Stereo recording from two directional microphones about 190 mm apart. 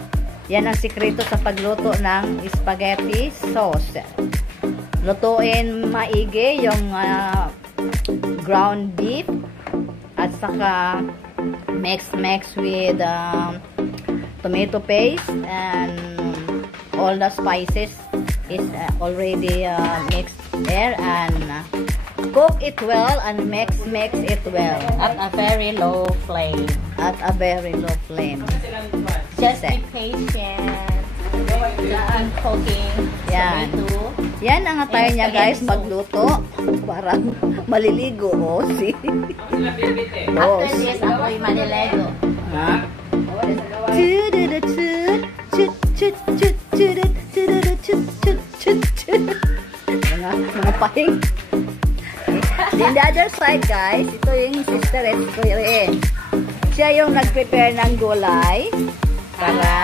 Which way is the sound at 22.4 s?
10° left (ahead or behind).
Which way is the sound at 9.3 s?
15° right (ahead or behind).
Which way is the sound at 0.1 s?
Centre (ahead or behind).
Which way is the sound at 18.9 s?
5° left (ahead or behind).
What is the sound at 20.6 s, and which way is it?
Speech, centre (ahead or behind).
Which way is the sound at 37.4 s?
15° right (ahead or behind).